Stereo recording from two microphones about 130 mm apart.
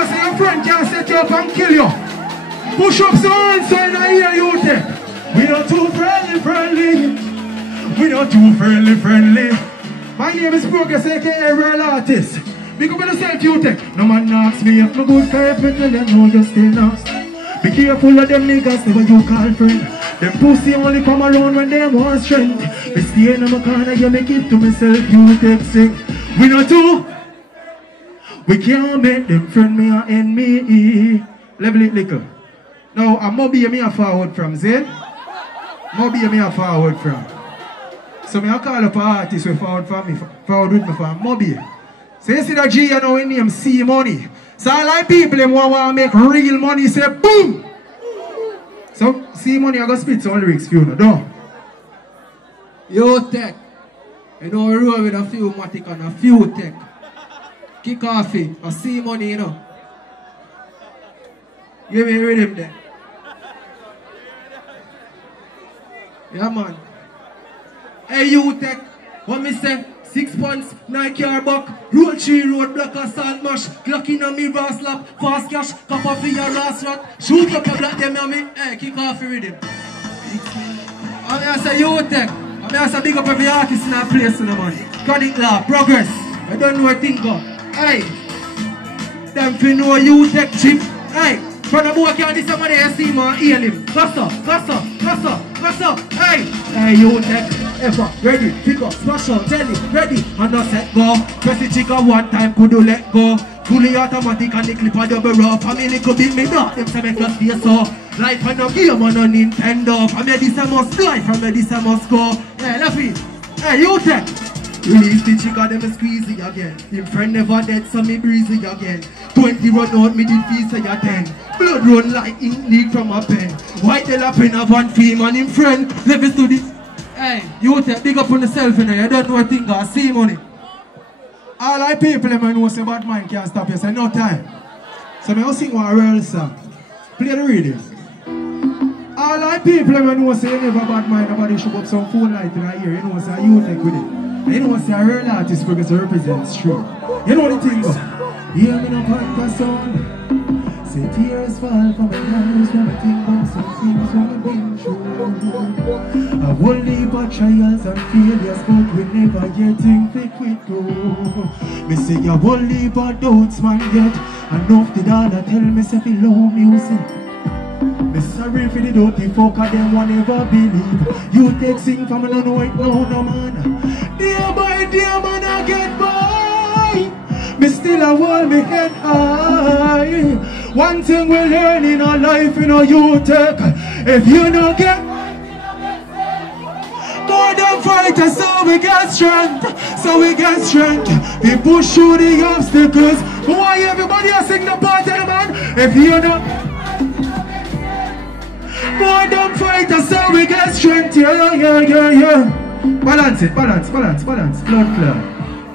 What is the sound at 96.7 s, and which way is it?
A man's voice, 35° left (ahead or behind).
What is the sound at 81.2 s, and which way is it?
A man's voice, 20° left (ahead or behind).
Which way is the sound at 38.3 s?
30° left (ahead or behind).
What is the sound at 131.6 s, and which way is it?
A man's voice, 15° left (ahead or behind).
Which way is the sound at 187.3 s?
25° left (ahead or behind).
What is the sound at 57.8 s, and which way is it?
A man's voice, 25° left (ahead or behind).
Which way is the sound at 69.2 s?
30° left (ahead or behind).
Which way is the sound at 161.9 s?
30° left (ahead or behind).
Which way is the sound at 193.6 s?
30° left (ahead or behind).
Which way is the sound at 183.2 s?
35° left (ahead or behind).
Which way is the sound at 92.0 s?
30° left (ahead or behind).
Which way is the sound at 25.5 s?
35° left (ahead or behind).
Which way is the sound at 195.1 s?
35° left (ahead or behind).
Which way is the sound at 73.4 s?
90° left.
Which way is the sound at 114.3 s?
30° left (ahead or behind).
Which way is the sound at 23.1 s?
35° left (ahead or behind).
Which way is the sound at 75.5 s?
35° left (ahead or behind).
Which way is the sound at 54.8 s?
25° left (ahead or behind).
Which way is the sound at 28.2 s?
35° left (ahead or behind).